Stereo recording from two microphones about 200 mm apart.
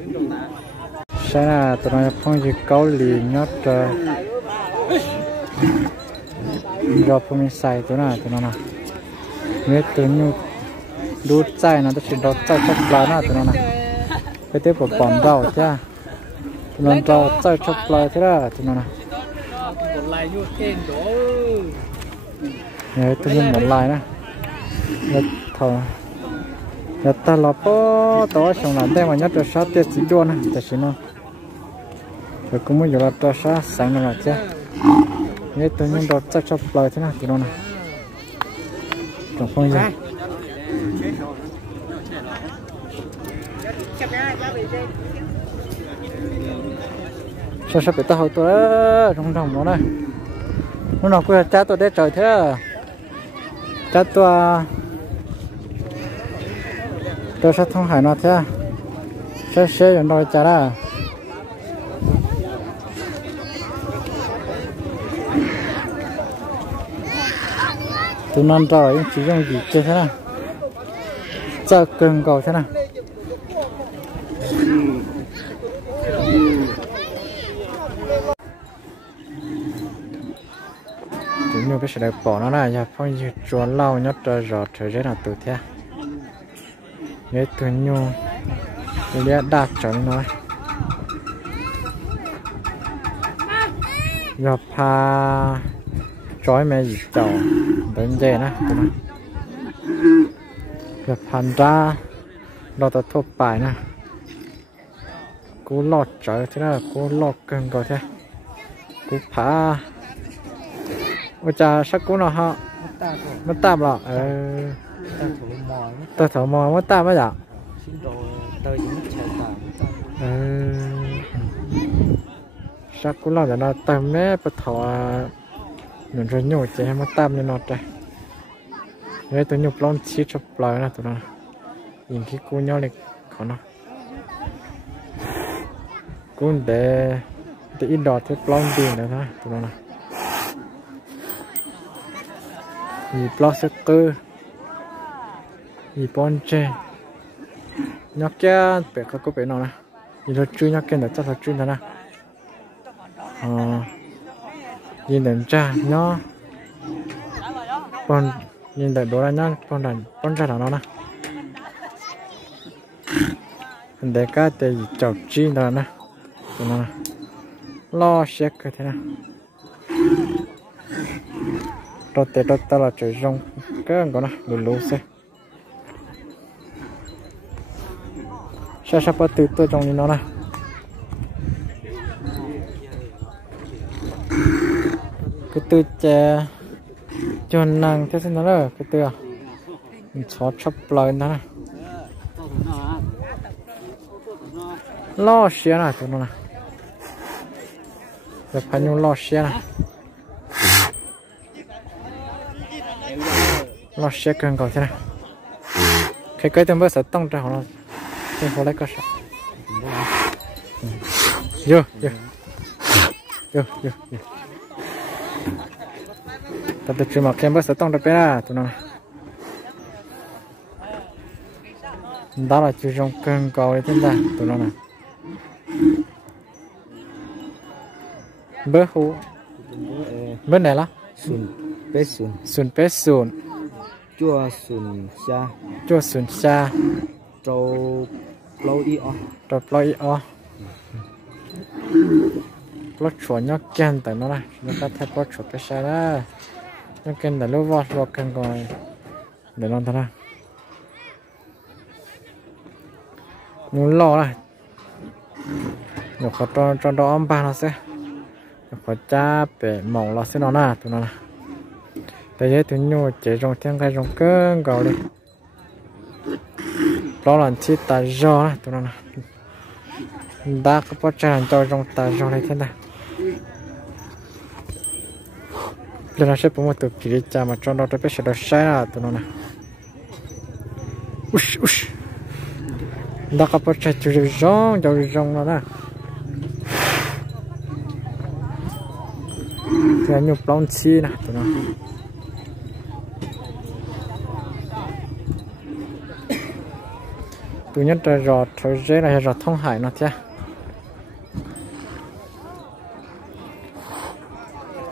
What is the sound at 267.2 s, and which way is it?
Speech, centre (ahead or behind).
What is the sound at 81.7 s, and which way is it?
Speech, centre (ahead or behind).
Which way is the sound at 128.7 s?
40° left (ahead or behind).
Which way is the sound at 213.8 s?
15° left (ahead or behind).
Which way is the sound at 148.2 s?
5° left (ahead or behind).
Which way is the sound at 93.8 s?
45° left (ahead or behind).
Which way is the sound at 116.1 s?
10° left (ahead or behind).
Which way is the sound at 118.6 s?
45° right (ahead or behind).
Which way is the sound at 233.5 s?
25° right (ahead or behind).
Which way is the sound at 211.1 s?
15° right (ahead or behind).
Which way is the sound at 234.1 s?
50° right (ahead or behind).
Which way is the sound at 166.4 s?
25° right (ahead or behind).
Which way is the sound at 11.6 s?
5° left (ahead or behind).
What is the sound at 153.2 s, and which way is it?
Speech, centre (ahead or behind).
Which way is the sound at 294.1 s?
30° right (ahead or behind).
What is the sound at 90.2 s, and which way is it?
Vehicle, 55° left (ahead or behind).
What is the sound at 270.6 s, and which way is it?
Speech, centre (ahead or behind).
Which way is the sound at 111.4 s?
5° left (ahead or behind).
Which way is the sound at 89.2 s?
5° left (ahead or behind).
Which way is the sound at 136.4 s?
5° left (ahead or behind).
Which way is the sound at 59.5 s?
15° left (ahead or behind).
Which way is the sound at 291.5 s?
30° left (ahead or behind).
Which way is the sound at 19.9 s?
55° right (ahead or behind).